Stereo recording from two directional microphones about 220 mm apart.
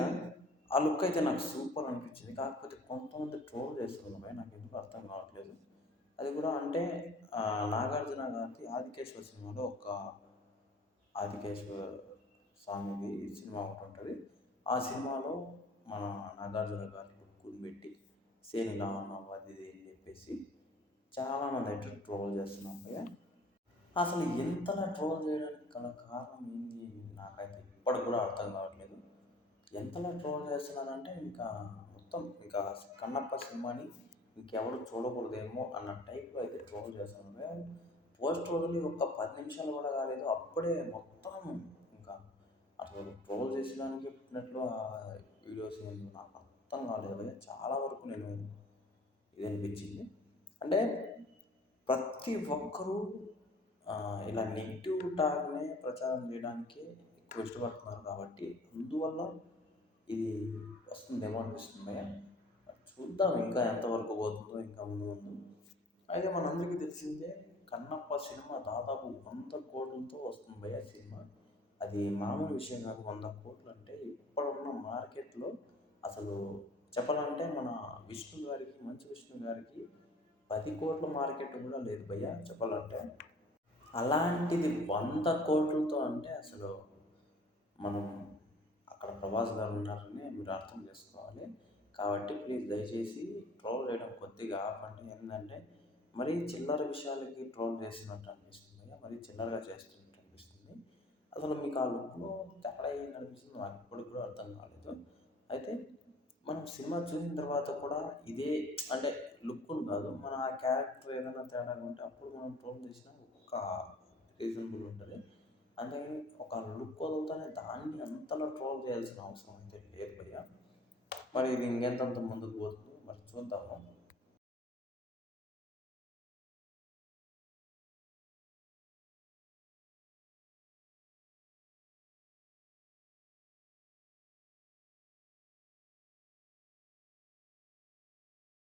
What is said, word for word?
ఆ లుక్ అయితే నాకు సూపర్ అనిపించింది. కాకపోతే కొంతమంది ట్రోల్ చేస్తున్నారు, నాకు ఎందుకు అర్థం కావట్లేదు. అది కూడా అంటే నాగార్జున గారి ఆదికేశ్వర సినిమాలో ఒక ఆదికేశ్వర స్వామిది సినిమా ఒకటి ఉంటుంది. ఆ సినిమాలో మన నాగార్జున గారి లుక్కుని పెట్టి సేమ్ ఇలా ఉన్నావు అది అని చెప్పేసి చాలామంది అయితే ట్రోల్ చేస్తున్నాం. అసలు ఎంతలా ట్రోల్ చేయడానికి గల కారణం ఏంటి నాకైతే ఇప్పటికి కూడా అర్థం కావట్లేదు. ఎంతలా ట్రోల్ చేస్తున్నారంటే ఇంకా మొత్తం ఇంకా కన్నప్ప సినిమాని ఇంకెవరు చూడకూడదేమో అన్న టైప్లో అయితే ట్రోల్ చేస్తున్నారు. పోస్ట్ వదిలి ఒక పది నిమిషాలు కూడా కాలేదు, అప్పుడే మొత్తం ఇంకా అసలు ట్రోల్ చేసేదానికి పెట్టినట్లు ఆ వీడియోస్ నాకు అర్థం కాలేదు. చాలా వరకు నేను ఇది అనిపించింది. అంటే ప్రతి ఒక్కరూ ఇలా నెగిటివ్ టాక్నే ప్రచారం చేయడానికి ఎక్కువ ఇష్టపడుతున్నారు కాబట్టి అందువల్ల ఇది వస్తుందేమో అనిపిస్తుంది. చూద్దాం ఇంకా ఎంతవరకు పోతుందో ఇంకా ముందు ముందు. అయితే మనందరికీ తెలిసిందే కన్నప్ప సినిమా దాదాపు వంద కోట్లతో వస్తుంది భయ సినిమా. అది మామూలు విషయం కాదు. వంద కోట్లు అంటే ఇప్పుడున్న మార్కెట్లో అసలు చెప్పాలంటే మన విష్ణు గారికి మంచు విష్ణు గారికి పది కోట్ల మార్కెట్ కూడా లేదు భయ్య చెప్పాలంటే. అలాంటిది వంద కోట్లతో అంటే అసలు మనం అక్కడ ప్రభాస్ గారు ఉన్నారని మీరు అర్థం చేసుకోవాలి. కాబట్టి ప్లీజ్ దయచేసి ట్రోల్ చేయడం కొద్దిగా ఆపండి. ఏంటంటే మరీ చిల్లర విషయాలకి ట్రోల్ చేస్తున్నట్టు అనిపిస్తుంది, మరీ చిల్లరగా చేస్తున్నట్టు అనిపిస్తుంది. అసలు మీకు ఆ లుక్లో తేడా ఏం కనిపిస్తుంది నాకు ఇప్పటికి కూడా అర్థం కాలేదు. అయితే మనం సినిమా చూసిన తర్వాత కూడా ఇదే అంటే లుక్ను కాదు, మన ఆ క్యారెక్టర్ ఏదైనా తేడా ఉంటే అప్పుడు మనం ట్రోల్ చేసినా ఒక రీజనబుల్ ఉంటుంది. అంతేగాని ఒక లుక్ వదులుతానే దాన్ని అంతలా ట్రోల్ చేయాల్సిన అవసరం అయితే లేదు భయ్య. మరి ఇది ఇంకెంతంత ముందుకు పోతుందో మరి చూద్దాము.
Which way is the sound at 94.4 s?
25° left (ahead or behind).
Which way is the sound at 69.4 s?
25° left (ahead or behind).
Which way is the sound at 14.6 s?
25° left (ahead or behind).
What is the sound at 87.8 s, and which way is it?
Speech, 25° left (ahead or behind).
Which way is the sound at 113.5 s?
25° left (ahead or behind).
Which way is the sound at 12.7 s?
15° left (ahead or behind).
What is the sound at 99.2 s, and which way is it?
A man's voice, 25° left (ahead or behind).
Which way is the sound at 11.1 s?
25° left (ahead or behind).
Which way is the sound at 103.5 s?
25° left (ahead or behind).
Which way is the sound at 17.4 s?
25° left (ahead or behind).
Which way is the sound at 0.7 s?
25° left (ahead or behind).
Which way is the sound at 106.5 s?
25° left (ahead or behind).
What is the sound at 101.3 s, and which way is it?
A man's voice, 25° left (ahead or behind).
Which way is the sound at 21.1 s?
25° left (ahead or behind).